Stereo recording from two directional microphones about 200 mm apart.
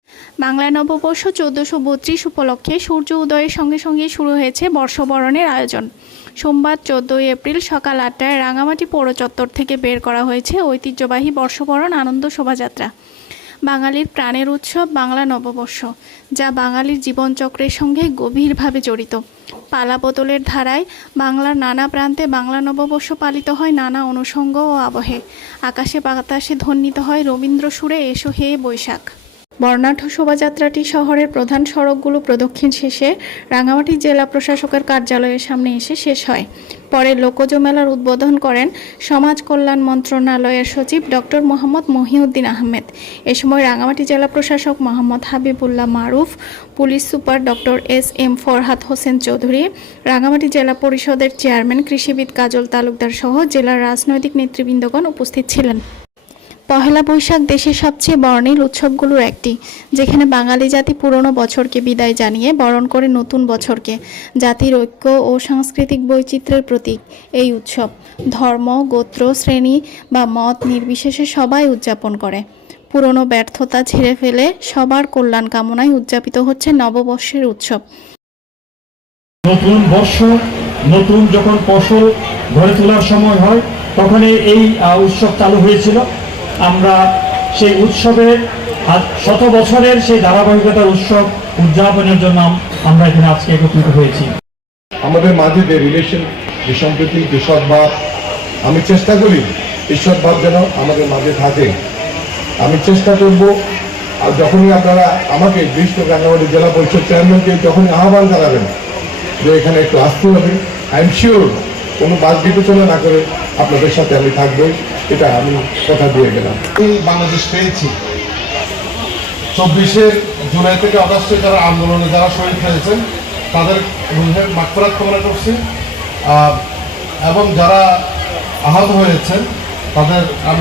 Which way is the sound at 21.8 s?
60° left (ahead or behind).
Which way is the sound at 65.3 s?
40° left (ahead or behind).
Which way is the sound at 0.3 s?
55° left (ahead or behind).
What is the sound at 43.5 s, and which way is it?
A woman's voice, 50° left (ahead or behind).